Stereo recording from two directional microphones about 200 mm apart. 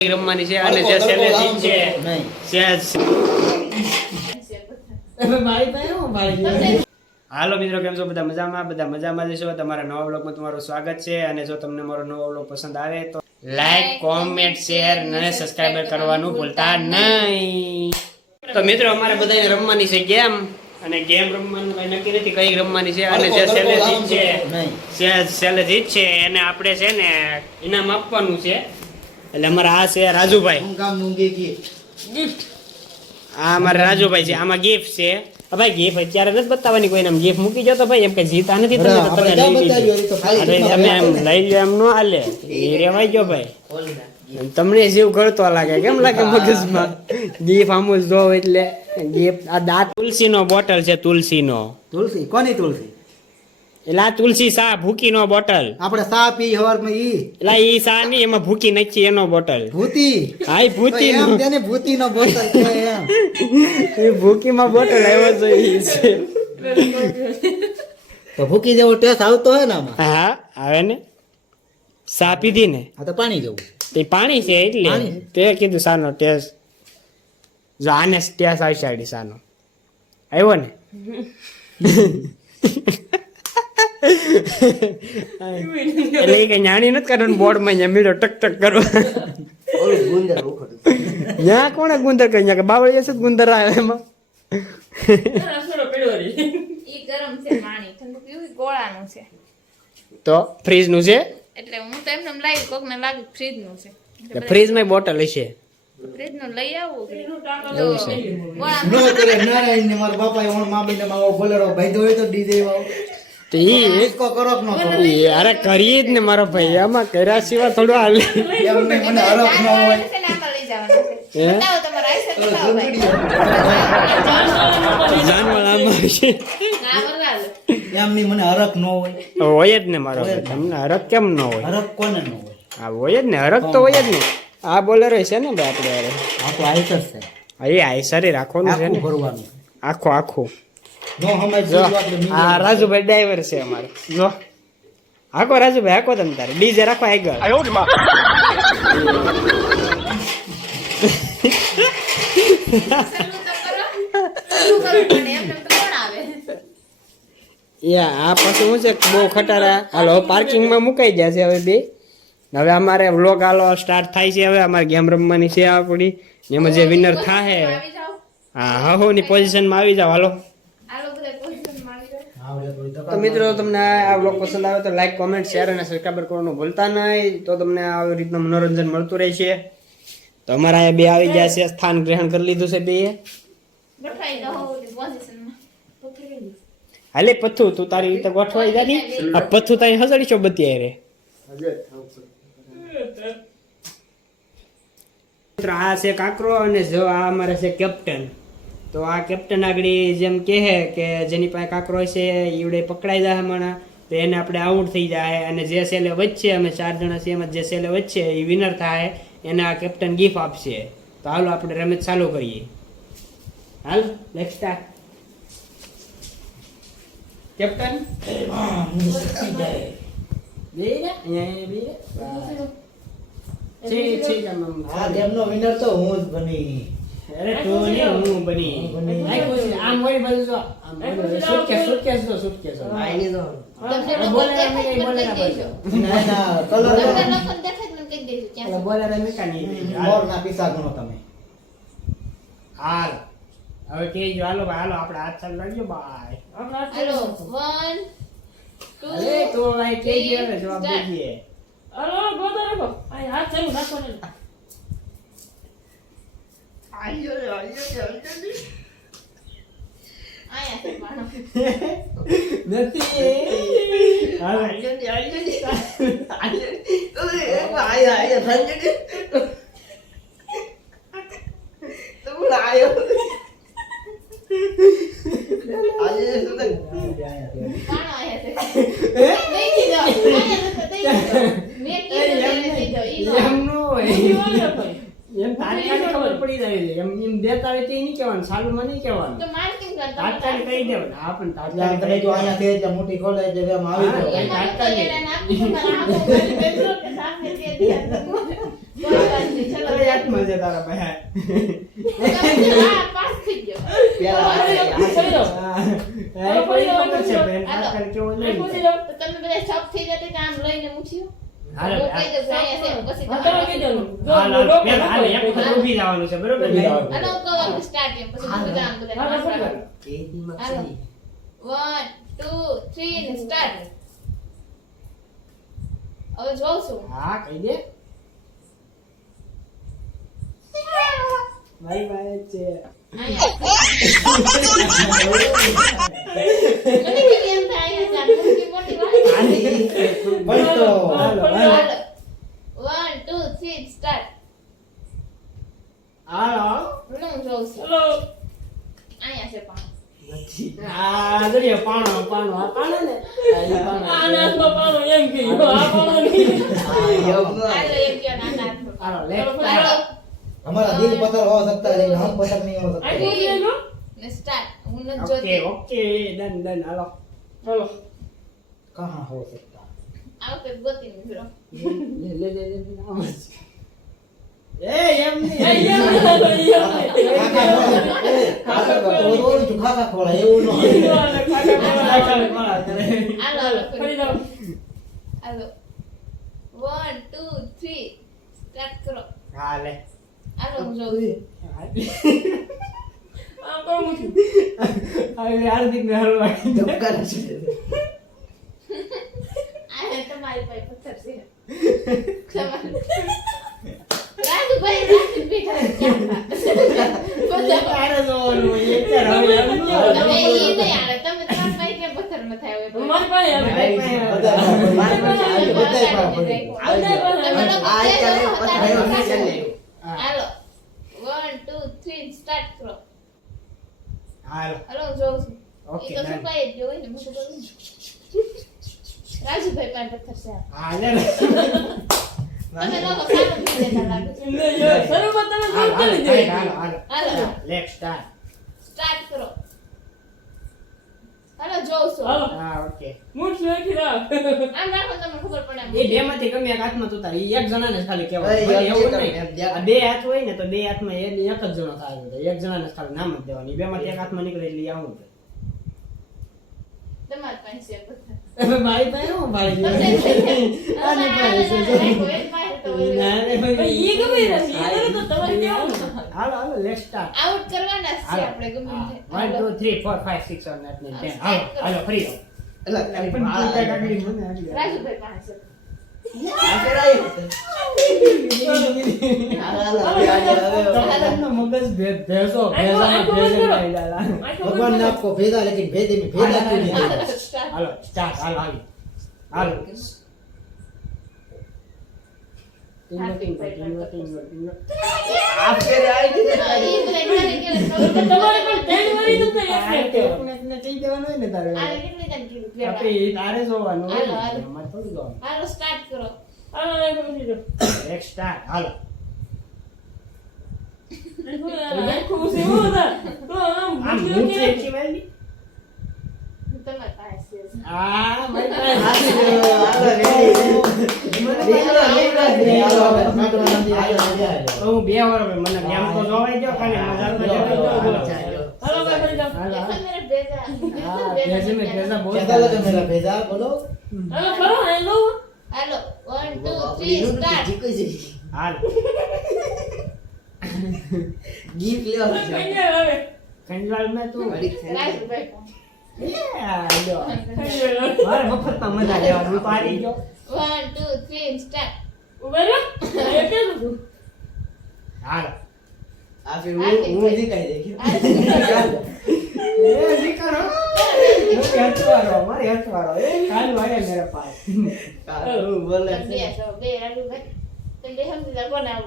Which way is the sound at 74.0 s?
30° left (ahead or behind).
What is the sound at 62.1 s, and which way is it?
Speech, 25° left (ahead or behind).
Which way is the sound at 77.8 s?
20° left (ahead or behind).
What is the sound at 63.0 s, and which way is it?
Speech, 25° left (ahead or behind).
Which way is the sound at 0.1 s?
Centre (ahead or behind).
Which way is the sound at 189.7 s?
35° left (ahead or behind).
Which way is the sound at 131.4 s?
Centre (ahead or behind).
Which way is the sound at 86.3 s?
15° left (ahead or behind).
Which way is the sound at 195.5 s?
5° right (ahead or behind).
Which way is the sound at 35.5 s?
25° left (ahead or behind).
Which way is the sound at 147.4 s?
Centre (ahead or behind).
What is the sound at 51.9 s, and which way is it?
Speech, 10° right (ahead or behind).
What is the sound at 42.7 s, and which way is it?
Speech, 35° left (ahead or behind).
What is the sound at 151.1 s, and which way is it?
Cough, 20° left (ahead or behind).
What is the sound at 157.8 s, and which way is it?
A man's voice, 30° left (ahead or behind).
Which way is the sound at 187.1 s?
15° left (ahead or behind).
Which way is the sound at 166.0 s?
60° left (ahead or behind).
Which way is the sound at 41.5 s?
20° left (ahead or behind).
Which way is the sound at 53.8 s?
20° left (ahead or behind).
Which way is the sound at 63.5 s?
10° left (ahead or behind).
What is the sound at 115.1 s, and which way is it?
Speech, 30° left (ahead or behind).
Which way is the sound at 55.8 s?
Centre (ahead or behind).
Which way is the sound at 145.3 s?
10° left (ahead or behind).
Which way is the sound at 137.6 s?
5° left (ahead or behind).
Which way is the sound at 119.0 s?
15° left (ahead or behind).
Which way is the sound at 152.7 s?
25° left (ahead or behind).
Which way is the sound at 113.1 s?
20° left (ahead or behind).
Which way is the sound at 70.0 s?
30° left (ahead or behind).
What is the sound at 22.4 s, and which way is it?
A man's voice, centre (ahead or behind).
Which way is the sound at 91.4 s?
15° left (ahead or behind).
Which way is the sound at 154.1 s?
15° left (ahead or behind).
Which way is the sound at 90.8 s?
15° left (ahead or behind).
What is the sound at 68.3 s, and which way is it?
Speech, 35° left (ahead or behind).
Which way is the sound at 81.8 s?
20° left (ahead or behind).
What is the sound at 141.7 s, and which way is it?
A man's voice, 20° left (ahead or behind).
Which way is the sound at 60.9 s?
Centre (ahead or behind).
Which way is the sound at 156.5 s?
25° left (ahead or behind).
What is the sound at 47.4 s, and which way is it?
Speech, 5° left (ahead or behind).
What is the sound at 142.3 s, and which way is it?
A man's voice, 15° left (ahead or behind).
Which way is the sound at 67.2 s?
50° right (ahead or behind).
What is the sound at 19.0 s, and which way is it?
A man's voice, 20° left (ahead or behind).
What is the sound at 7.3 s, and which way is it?
A man's voice, 5° left (ahead or behind).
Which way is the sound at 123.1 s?
Centre (ahead or behind).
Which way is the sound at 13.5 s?
5° left (ahead or behind).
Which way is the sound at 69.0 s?
5° right (ahead or behind).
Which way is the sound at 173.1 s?
10° right (ahead or behind).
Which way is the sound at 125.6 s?
40° left (ahead or behind).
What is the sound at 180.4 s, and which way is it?
A man's voice, 50° right (ahead or behind).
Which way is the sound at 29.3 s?
40° left (ahead or behind).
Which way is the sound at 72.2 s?
35° left (ahead or behind).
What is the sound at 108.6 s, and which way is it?
A woman's voice, centre (ahead or behind).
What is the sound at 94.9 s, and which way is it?
A woman's voice, 10° left (ahead or behind).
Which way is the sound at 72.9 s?
5° right (ahead or behind).